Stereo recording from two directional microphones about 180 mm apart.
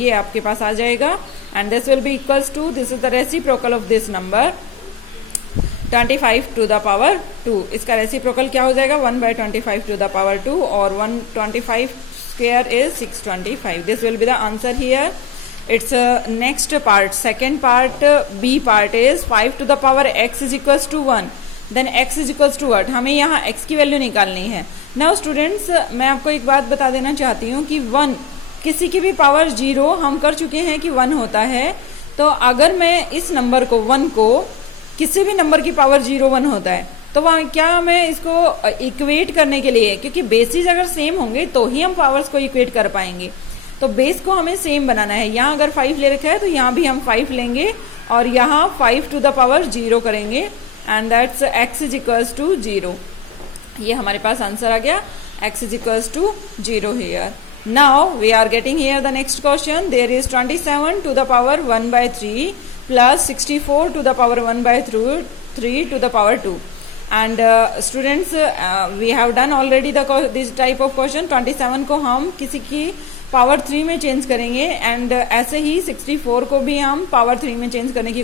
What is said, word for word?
ये आपके पास आ जाएगा and this will be equals to, this is the reciprocal of this number twenty five to the power to. इसका reciprocal क्या हो जाएगा, one by twenty five to the power to, और one twenty five square is six twenty five. This will be the answer here. Its uh, next part, second part, uh, B part is five to the power x is equals to one. Then x is equals to what? हमें यहाँ x की value निकालनी है. Now students, मैं आपको एक बात बता देना चाहती हूँ कि वन किसी की भी पावर जीरो हम कर चुके हैं कि वन होता है. तो अगर मैं इस नंबर को वन को किसी भी नंबर की पावर जीरो वन होता है तो वहाँ क्या मैं इसको इक्वेट करने के लिए, क्योंकि बेसिस अगर सेम होंगे तो ही हम पावर्स को इक्वेट कर पाएंगे. तो बेस को हमें सेम बनाना है. यहाँ अगर फाइव ले रखा है तो यहाँ भी हम फाइव लेंगे और यहाँ five to the power zero करेंगे and that's x is equals to zero. ये हमारे पास आंसर आ गया, x is equals to zero here. Now we are getting here the next question. There is twenty seven to the power one by three plus sixty four to the power one by three to the power to. And uh, students, uh, we have done already the this type of question. Twenty seven को हम किसी की power three में change करेंगे and uh, ऐसे ही sixty four को भी हम पावर थ्री में चेंज करने की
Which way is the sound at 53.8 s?
40° left (ahead or behind).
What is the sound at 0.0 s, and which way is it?
A woman's voice, 40° left (ahead or behind).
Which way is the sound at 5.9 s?
40° left (ahead or behind).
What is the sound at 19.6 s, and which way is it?
A woman's voice, 40° left (ahead or behind).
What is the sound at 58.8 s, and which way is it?
A woman's voice, 40° left (ahead or behind).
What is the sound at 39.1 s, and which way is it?
A woman's voice, 40° left (ahead or behind).